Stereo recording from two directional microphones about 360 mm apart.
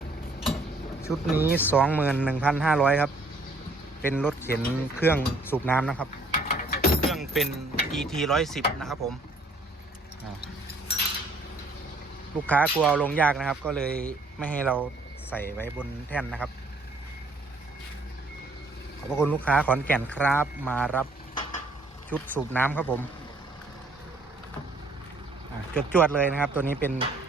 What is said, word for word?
ชุดนี้ สองหมื่นหนึ่งพันห้าร้อย ครับเป็นรถเข็นเครื่องสูบน้ำนะครับเครื่องเป็น อี ที หนึ่งร้อยสิบ นะครับผมลูกค้ากลัวลงยากนะครับก็เลยไม่ให้เราใส่ไว้บนแท่นนะครับขอบคุณลูกค้าขอนแก่นครับมารับชุดสูบน้ำครับผมจวดๆเลยนะครับตัวนี้เป็น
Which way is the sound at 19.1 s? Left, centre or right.
Centre.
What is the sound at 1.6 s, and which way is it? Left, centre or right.
Speech, centre.